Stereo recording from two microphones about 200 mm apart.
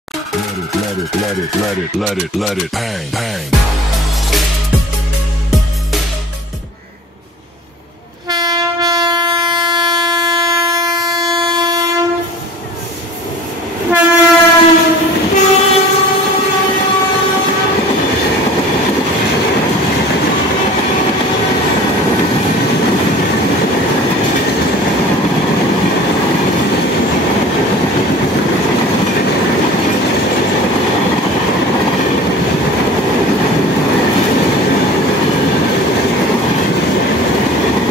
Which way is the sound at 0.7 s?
Centre (ahead or behind).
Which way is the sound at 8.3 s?
20° right (ahead or behind).